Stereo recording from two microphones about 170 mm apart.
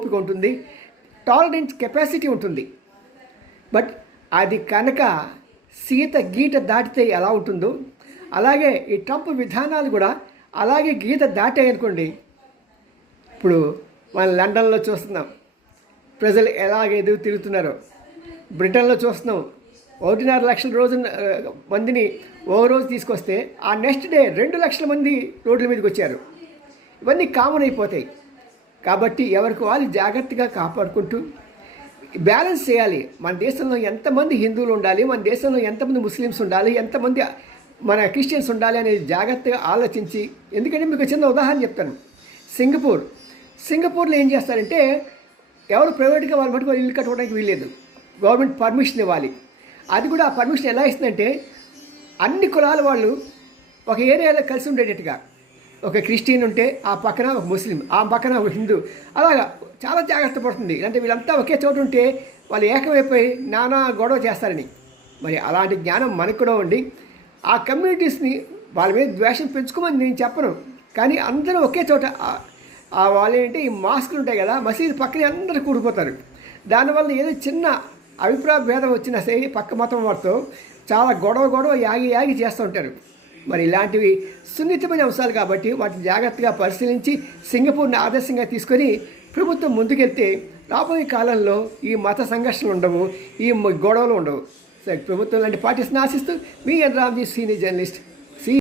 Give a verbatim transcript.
ఓపిక ఉంటుంది, tolerance capacity ఉంటుంది. బట్ అది కనుక సీత గీత దాటితే ఎలా ఉంటుందో అలాగే ఈ ట్రంప్ విధానాలు కూడా అలాగే గీత దాటాయి అనుకోండి. ఇప్పుడు మనం లండన్లో చూస్తున్నాం ప్రజలు ఎలాగ ఎదురు తిరుగుతున్నారో, బ్రిటన్లో చూస్తున్నాం ఒకటిన్నర లక్షల రోజు మందిని ఓ రోజు తీసుకొస్తే ఆ నెక్స్ట్ డే రెండు లక్షల మంది రోడ్ల మీదకి వచ్చారు. ఇవన్నీ కామన్ అయిపోతాయి. కాబట్టి ఎవరికి వాళ్ళు జాగ్రత్తగా కాపాడుకుంటూ బ్యాలెన్స్ చేయాలి. మన దేశంలో ఎంతమంది హిందువులు ఉండాలి, మన దేశంలో ఎంతమంది ముస్లిమ్స్ ఉండాలి, ఎంతమంది మన క్రిస్టియన్స్ ఉండాలి అనేది జాగ్రత్తగా ఆలోచించి, ఎందుకంటే మీకు చిన్న ఉదాహరణ చెప్తాను. సింగపూర్ సింగపూర్లో ఏం చేస్తారంటే ఎవరు ప్రైవేట్గా వాళ్ళ మటుకు ఇల్లు కట్టుకోవడానికి వీల్లేదు, గవర్నమెంట్ పర్మిషన్ ఇవ్వాలి. అది కూడా ఆ పర్మిషన్ ఎలా ఇస్తుందంటే అన్ని కులాల వాళ్ళు ఒక ఏరియాలో కలిసి ఉండేటట్టుగా, ఒక క్రిస్టియన్ ఉంటే ఆ పక్కన ఒక ముస్లిం, ఆ పక్కన ఒక హిందూ, అలాగా చాలా జాగ్రత్త పడుతుంది. అంటే వీళ్ళంతా ఒకే చోట ఉంటే వాళ్ళు ఏకమైపోయి నానా గొడవ చేస్తారని. మరి అలాంటి జ్ఞానం మనకు కూడా ఉండి ఆ కమ్యూనిటీస్ని వాళ్ళ మీద ద్వేషం పెంచుకోమని నేను చెప్పను, కానీ అందరూ ఒకే చోట వాళ్ళు ఏంటంటే ఈ మాస్కులు ఉంటాయి కదా, మసీదు పక్కనే అందరూ కూడిపోతారు. దానివల్ల ఏదో చిన్న అభిప్రాయ భేదం వచ్చినా సరే పక్క మతం వారితో చాలా గొడవ గొడవ యాగి యాగి చేస్తూ ఉంటారు. మరి ఇలాంటివి సున్నితమైన అంశాలు కాబట్టి వాటిని జాగ్రత్తగా పరిశీలించి సింగపూర్ని ఆదర్శంగా తీసుకొని ప్రభుత్వం ముందుకెళ్తే రాబోయే కాలంలో ఈ మత సంఘర్షణలు ఉండవు, ఈ గొడవలు ఉండవు. సరే, ప్రభుత్వం లాంటి పార్టీస్ని ఆశిస్తూ మీ ఎన్ రామ్జీ, సీనియర్ జర్నలిస్ట్.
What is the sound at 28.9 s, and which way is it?
Speech, 20° right (ahead or behind).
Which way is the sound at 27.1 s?
20° right (ahead or behind).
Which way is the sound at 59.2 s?
20° right (ahead or behind).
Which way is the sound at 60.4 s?
25° right (ahead or behind).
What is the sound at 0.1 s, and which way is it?
A woman's voice, 20° right (ahead or behind).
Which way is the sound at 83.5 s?
25° right (ahead or behind).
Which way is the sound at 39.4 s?
20° right (ahead or behind).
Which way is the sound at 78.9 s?
20° right (ahead or behind).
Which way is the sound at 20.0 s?
20° right (ahead or behind).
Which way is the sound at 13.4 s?
35° right (ahead or behind).